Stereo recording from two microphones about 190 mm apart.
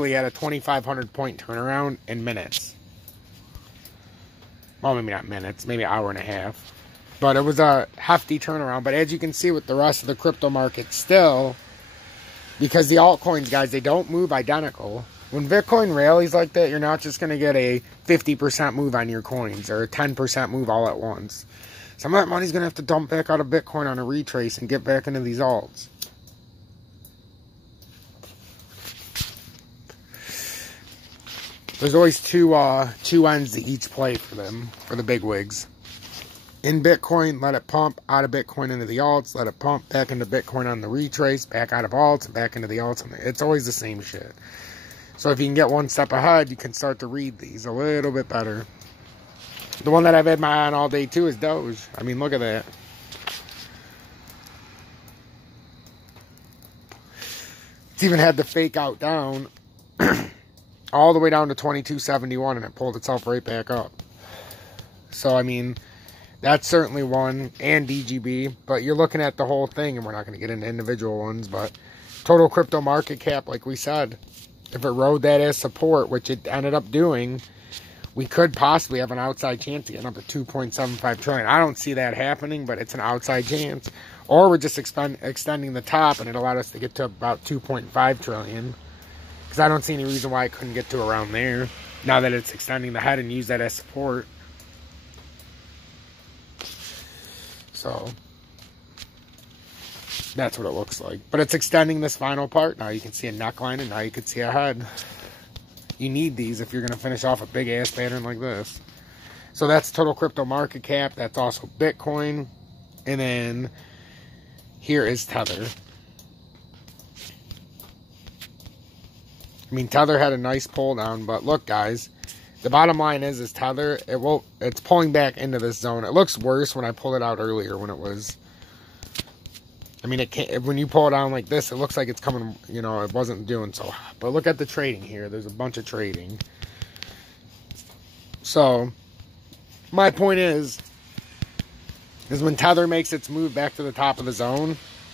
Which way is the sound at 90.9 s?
15° left (ahead or behind).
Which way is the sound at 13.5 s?
5° left (ahead or behind).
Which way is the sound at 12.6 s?
25° left (ahead or behind).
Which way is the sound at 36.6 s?
30° left (ahead or behind).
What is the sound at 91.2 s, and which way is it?
Speech, 5° left (ahead or behind).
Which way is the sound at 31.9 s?
10° left (ahead or behind).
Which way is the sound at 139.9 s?
5° right (ahead or behind).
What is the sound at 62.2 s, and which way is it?
Speech, 5° right (ahead or behind).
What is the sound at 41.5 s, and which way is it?
Speech, 15° left (ahead or behind).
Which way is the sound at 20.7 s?
Centre (ahead or behind).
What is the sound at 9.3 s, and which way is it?
Speech, 20° left (ahead or behind).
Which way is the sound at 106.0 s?
10° left (ahead or behind).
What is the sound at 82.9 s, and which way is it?
Speech, 5° left (ahead or behind).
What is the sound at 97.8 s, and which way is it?
Speech, 10° left (ahead or behind).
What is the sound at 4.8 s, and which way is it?
Speech, centre (ahead or behind).